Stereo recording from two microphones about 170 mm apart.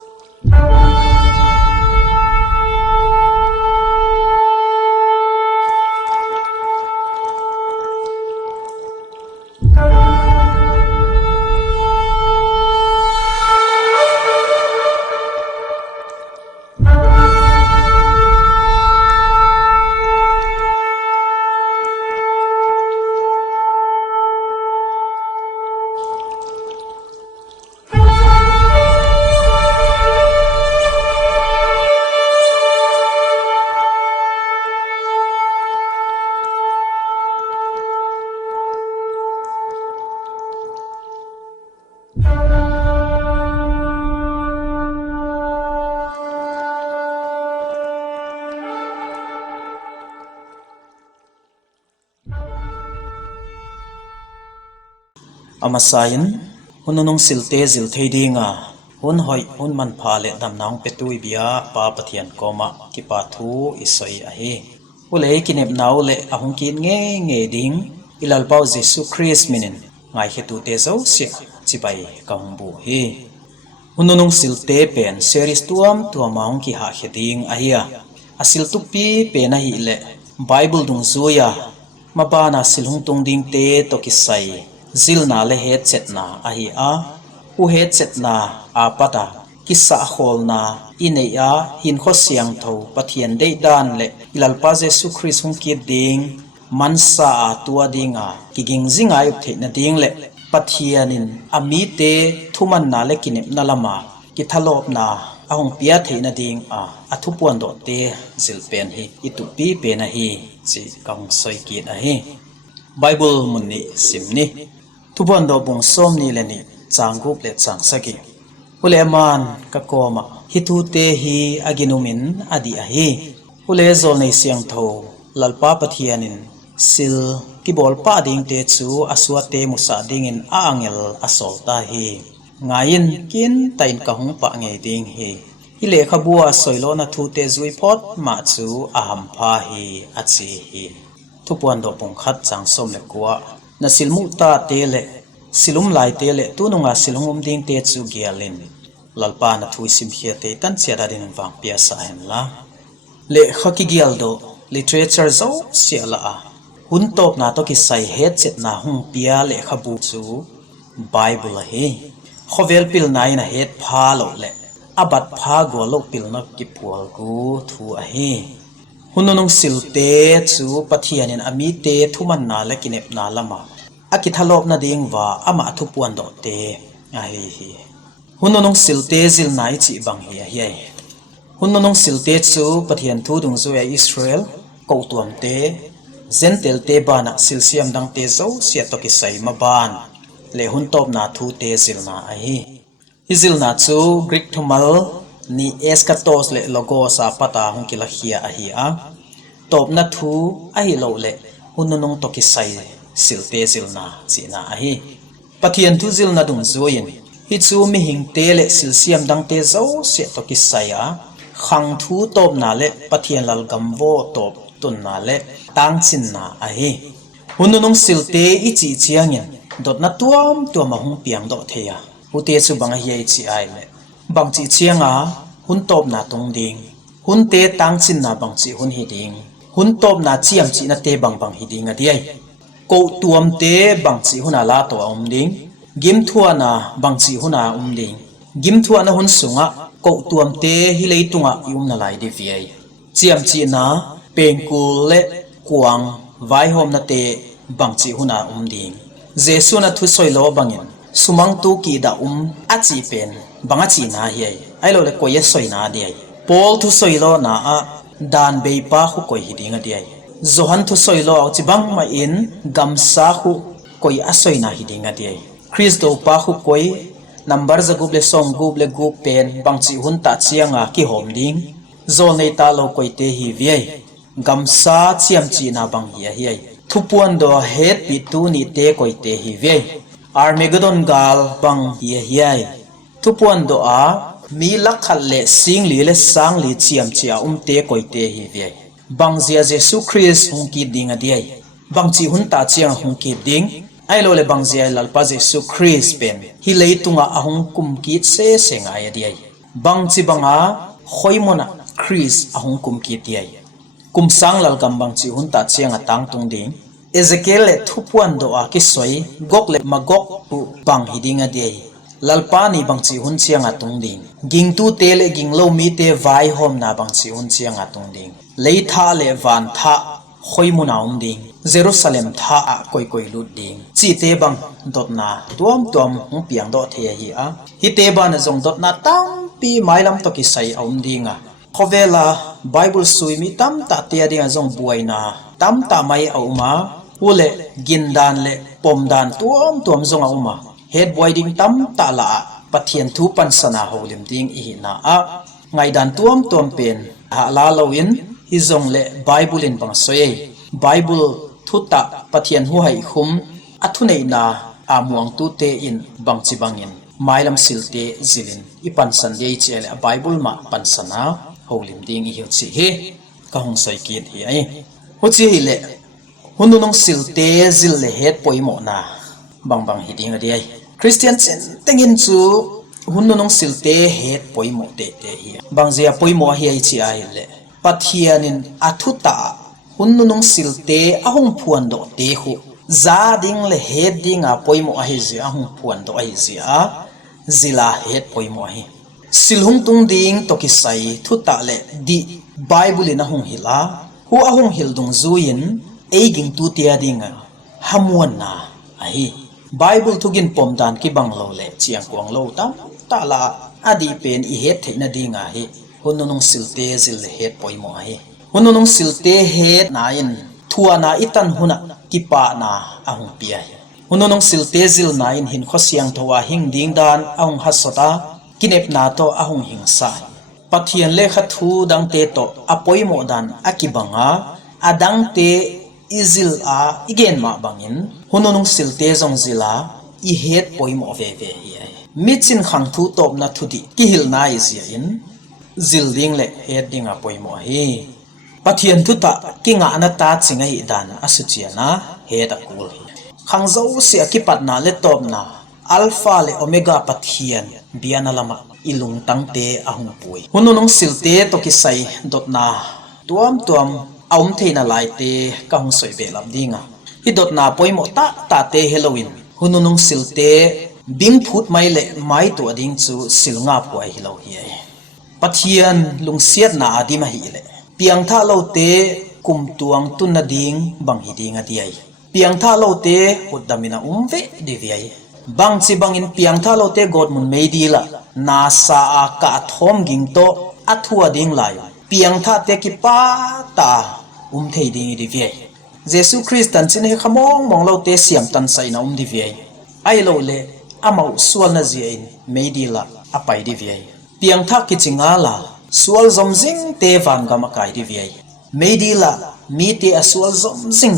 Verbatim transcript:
Amasain hununong silte zilthei nga hun hoi hun man phale damnang petui bia pa pathian koma ki pathu isoi ahi ulei kinep naule ahung kin nge nge ding ilalpau Jesu Christ minin ngai hetu te zo sik chibai kahumbu hi hununong silte pen series tuam tuamang ki ha heding ahia asil tupi pena hi le Bible dung zuya mabana silhung tung ding te to kisai zilna le het chetna ahi a u het chetna apata kissa kholna ineya hin kho siang tho pathian dei dan le ilalpa Jesu Christ hung ki ding mansa tua dinga kiging zinga yup theina ding le pathianin ami te thuman na le kinep na lama ki thalop na ahong pia theina ding a athupuan do te zilpen hi itupi pena hi chi kang soi ki na hi Bible munni simni thupuan do bung som ni le ni changgup le changsaki ule man ka koma hitu te hi aginumin adi ahi ule zol nei siang tho lalpa pathianin sil ki bol pa ding te chu aswate musa ding in angel asol ta hi ngain kin tain ka hung pa nge ding hi ile khabua soilo na thu te zui phot ma chu aham pha hi achi hi thupuan do bung khat chang som le kwa na silmu ta te le silum lai te le tununga silhungum ding te chu gialin lalpa na thui sim khia te tan chera din wang pia sa hen la le khaki gial do literature zo siala a hun top na to ki sai het chet na hung pia le khabu chu Bible hi khovel pil nai na het pha lo le abat pha go lo pil na ki pual gu thu a hi hununung silte chu pathianin ami te thuman na le kinep na lama akithalop na ding wa ama thupuan do te ai hi hununung silte zil nai chi bang hi hi hununung silte chu pathian thu dung zo ya Israel ko tuam te zentel te bana silsiam dang te zo sia to ki sai ma ban le hun top na thu te zil na ai hi zil na chu Greek thumal ni eskatos le logos a pata hung ki la khia a hi a top na thu a hi lo le hununung to ki sai silte zilna china ahi pathian thu zilna dung zoin hi chu mi hing te le silsiam dang te zo se to ki saya khang thu top na le pathian lal gamwo top tun na le tang chin na ahi hununung silte ichi chiangin dot na tuam tuam hung piang do theya ute chu bang hi chi ai le bang chi chianga hun top na tung ding hun te tang chin na bang chi hun hi ding hun top na chiam chi na te bang bang hi ding a diai ko tuam te bang chi huna la to om ding gim thua na bang chi huna um ding gim thua na hun sunga ko tuam te hi leitunga yum na lai de viai chiam chi na pengkul le kuang vai hom na te bang chi huna um ding jesu na thu soilo bangin sumang tu ki da um achi pen banga chi na hi ai lo le ko ye soi na de pol thu soilo na a dan be pa khu ko hi ding a de Zohan thu soilo chi bang ma in gamsa khu koi asoi na hi dinga de Kristo pa khu koi number za gup le song gup le gup pen bangchi hun ta chianga ki hom ding zol nei ta lo koi te hi viai gamsa chiam chi na bang hi hi thupuan do het pi tu ni te koi te hi viai Armageddon gal bang hi hi thupuan do a mi lakhal le sing li le sang li chiam chia um te koi te hi viai bang zia Jesu Christ hung ki ding a diai bang chi hun ta chiang hung ki ding ai lo le bang zia lalpa Jesu Christ pen hi leitunga ahung kum ki se senga ya diai bang chi banga khoimona Christ ahung kum ki diai kum sang lal kam bang chi hun ta chiang a tang tung ding Ezekiel le thupuan do a ki soi gok le magok pu bang hiding a diai lalpa ni bang chi hun chiang a tung ding ging tu te le ging lo mi te vai hom na bang chi hun chiang a tung ding lei tha le van tha khoimuna um ding Jerusalem tha a koi koi lut ding chi te bang dot na tuam tuam hung piang do the hi a hi te ban zong dot na tam pi mailam to ki sai um dinga khovela Bible sui mi tam ta te ding a zong buaina tam ta mai auma ule gindan le pomdan tuam tuam zong auma head boy ding tam ta la pathian thu pan sana holim ding i na a ngai dan tuam tuam pen ha la lo in hi zong le Bible in bang soye Bible thuta pathian hu hai khum athunei na amuang tu te in bangchi bangin mailam silte zilin ipan sandei chele Bible ma pansana holim ding hi chi he ka hong sai ki hi ai hu chi hi le hununong silte zil le het poimo na bang bang hi ding ri ai Christian chen tengin chu hununong silte het poimo te te hi bang zia poimo hi ai chi ai le pathianin athuta hununong silte ahong phuan do te hu za ding le het ding a poimo a hi zia ahong phuan do ai zia zila het poimo hi silhung tung ding to ki sai thuta le di Bible in ahong hila hu ahong hildung zuin eiging tu tia ding hamuan na ai Bible thugin pomdan ki banglo le chiang kwang lo tam ta la adi pen i het theina dinga hi hununong silte zil le het poimo hi hununong silte het na in thuana itan huna kipa na ahung pia hununong silte zil na in hin khosiang thowa hing ding dan ahung hasota kinep na to ahung hingsa pathian le khathu dang te to apoimo dan akibanga adang te izil a igen ma bangin hununong silte zong zila i het poimo ve ve hi mitsin khang thu top na thudi ki hil na izia in zil ding le het ding a poimo hi pathian thuta kinga na ta chinga hi dan asuchiana het a kul hi khangzo se akipat na le top na alpha le omega pathian biana lama ilung tangte ahung pui hununong silte to ki sai dot na tuam tuam aum theina lai te ka hung soi be lam dinga hi dot na poimo ta ta te Halloween hununong silte bing phut mai le mai to ding chu silnga puai hi lo hi pathian lungsiat na adi ma hi le piang tha lo te kum tuang tun na ding bang hi ding adi ai piang tha lo te udamina umve diviai bang chi bangin piang tha lo te god mun mei di la na sa a ka thom ging to athua ding lai piang tha te ki pa ta um thei ding diviai Jesu Christ tan chin he khamong mong lo te siam tan sai na um diviai ai lo le amau sual na ziain mei di la apai diviai piang tha ki chinga la sual zomjing te van gama kai diviai mei di la mi te asual zomjing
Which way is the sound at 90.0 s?
20° left (ahead or behind).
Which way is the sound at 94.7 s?
20° left (ahead or behind).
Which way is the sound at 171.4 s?
15° left (ahead or behind).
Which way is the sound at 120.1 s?
15° left (ahead or behind).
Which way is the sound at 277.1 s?
15° left (ahead or behind).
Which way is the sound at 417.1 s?
40° left (ahead or behind).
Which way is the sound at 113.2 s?
15° left (ahead or behind).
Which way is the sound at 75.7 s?
15° left (ahead or behind).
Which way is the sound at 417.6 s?
20° left (ahead or behind).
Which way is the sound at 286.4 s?
15° left (ahead or behind).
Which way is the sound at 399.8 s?
20° left (ahead or behind).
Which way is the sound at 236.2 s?
20° left (ahead or behind).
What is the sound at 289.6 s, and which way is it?
Speech, 15° left (ahead or behind).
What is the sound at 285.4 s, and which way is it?
Speech, 15° left (ahead or behind).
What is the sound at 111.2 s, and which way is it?
Speech, 15° left (ahead or behind).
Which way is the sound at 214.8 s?
15° left (ahead or behind).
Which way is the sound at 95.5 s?
20° left (ahead or behind).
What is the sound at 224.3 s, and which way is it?
Speech, 15° left (ahead or behind).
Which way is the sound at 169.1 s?
15° left (ahead or behind).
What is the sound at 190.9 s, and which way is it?
Speech, 15° left (ahead or behind).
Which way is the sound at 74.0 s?
15° left (ahead or behind).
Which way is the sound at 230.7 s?
15° left (ahead or behind).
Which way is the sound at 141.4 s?
15° left (ahead or behind).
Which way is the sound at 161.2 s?
15° left (ahead or behind).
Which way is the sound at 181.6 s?
15° left (ahead or behind).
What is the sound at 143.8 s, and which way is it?
Speech, 10° left (ahead or behind).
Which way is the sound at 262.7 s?
15° left (ahead or behind).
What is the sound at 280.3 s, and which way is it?
Speech, 15° left (ahead or behind).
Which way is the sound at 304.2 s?
15° left (ahead or behind).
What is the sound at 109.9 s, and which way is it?
Speech, 15° left (ahead or behind).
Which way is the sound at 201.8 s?
15° left (ahead or behind).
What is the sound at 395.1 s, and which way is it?
A woman's voice, 15° left (ahead or behind).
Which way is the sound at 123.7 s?
10° left (ahead or behind).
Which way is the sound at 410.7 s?
20° left (ahead or behind).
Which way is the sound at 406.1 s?
20° left (ahead or behind).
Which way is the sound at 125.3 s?
10° left (ahead or behind).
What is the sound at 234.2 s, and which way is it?
Speech, 35° left (ahead or behind).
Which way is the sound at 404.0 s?
20° left (ahead or behind).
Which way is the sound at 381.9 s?
20° left (ahead or behind).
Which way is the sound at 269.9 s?
15° left (ahead or behind).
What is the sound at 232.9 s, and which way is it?
Speech, 15° left (ahead or behind).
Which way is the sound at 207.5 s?
15° left (ahead or behind).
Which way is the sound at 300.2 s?
20° left (ahead or behind).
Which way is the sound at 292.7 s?
15° left (ahead or behind).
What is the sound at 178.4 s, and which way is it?
Speech, 15° left (ahead or behind).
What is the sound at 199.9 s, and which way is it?
Speech, 15° left (ahead or behind).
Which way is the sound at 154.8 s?
15° left (ahead or behind).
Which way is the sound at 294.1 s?
20° left (ahead or behind).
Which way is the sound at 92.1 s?
20° left (ahead or behind).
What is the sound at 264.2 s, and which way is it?
Speech, 15° left (ahead or behind).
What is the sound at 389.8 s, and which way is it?
Speech, 20° left (ahead or behind).